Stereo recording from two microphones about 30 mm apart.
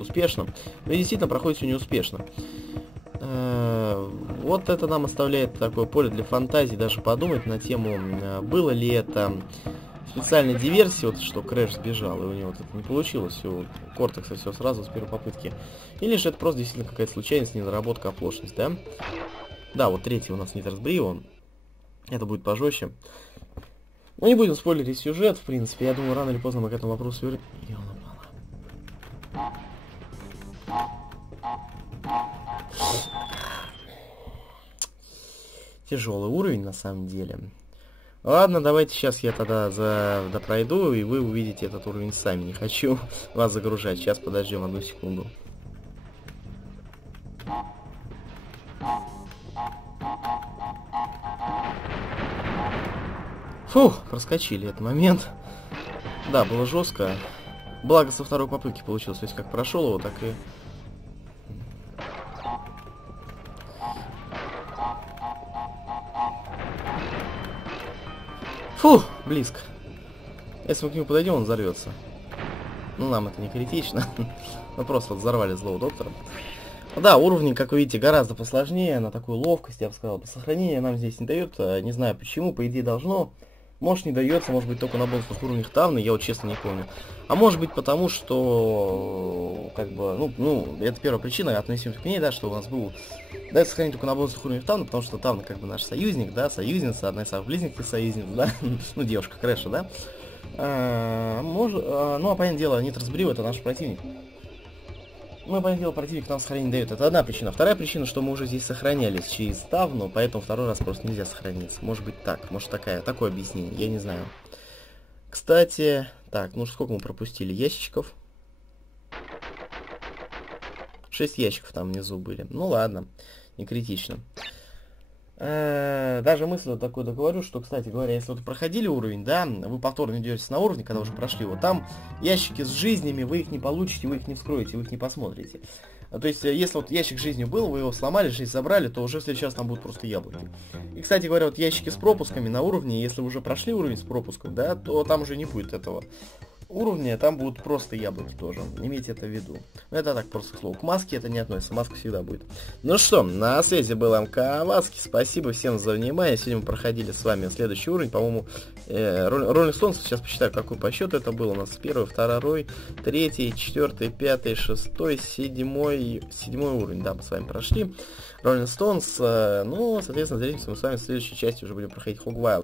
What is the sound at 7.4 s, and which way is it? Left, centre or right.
Speech, left.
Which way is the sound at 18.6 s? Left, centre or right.
Left.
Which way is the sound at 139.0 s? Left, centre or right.
Left.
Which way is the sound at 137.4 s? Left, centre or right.
Left.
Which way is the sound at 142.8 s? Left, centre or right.
Left.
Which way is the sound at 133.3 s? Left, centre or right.
Left.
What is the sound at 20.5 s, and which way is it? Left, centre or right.
Speech, left.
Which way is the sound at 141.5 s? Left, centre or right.
Left.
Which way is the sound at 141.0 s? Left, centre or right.
Left.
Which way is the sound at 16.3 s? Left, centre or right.
Left.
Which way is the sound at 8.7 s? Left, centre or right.
Left.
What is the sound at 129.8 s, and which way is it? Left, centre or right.
Speech, left.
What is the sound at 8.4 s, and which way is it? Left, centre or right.
A man's voice, left.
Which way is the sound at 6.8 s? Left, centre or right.
Left.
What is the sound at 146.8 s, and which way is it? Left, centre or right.
Speech, left.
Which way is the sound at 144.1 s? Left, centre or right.
Left.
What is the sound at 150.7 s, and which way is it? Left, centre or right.
Speech, left.